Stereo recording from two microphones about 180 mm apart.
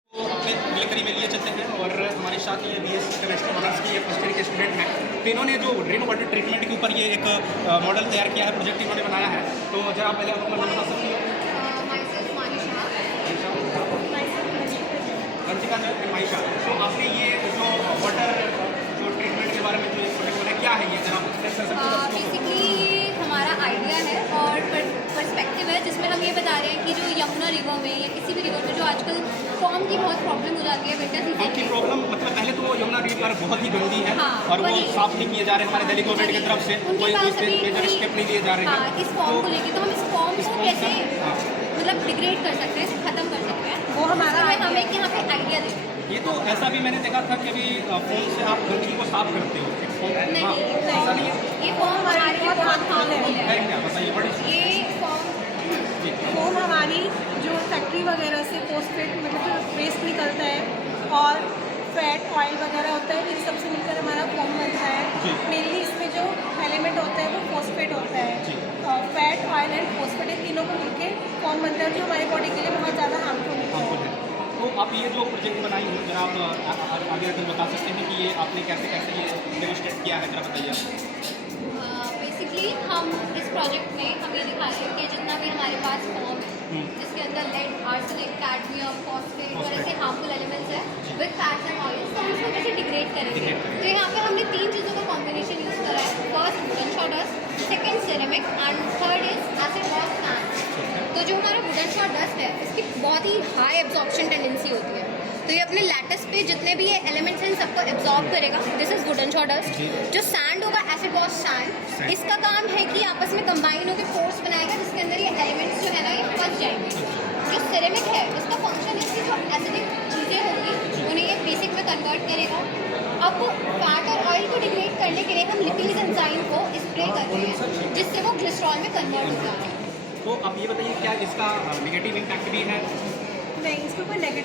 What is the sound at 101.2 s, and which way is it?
Speech, 55° right (ahead or behind).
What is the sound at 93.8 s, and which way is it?
Chatter, 40° right (ahead or behind).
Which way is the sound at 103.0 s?
65° right (ahead or behind).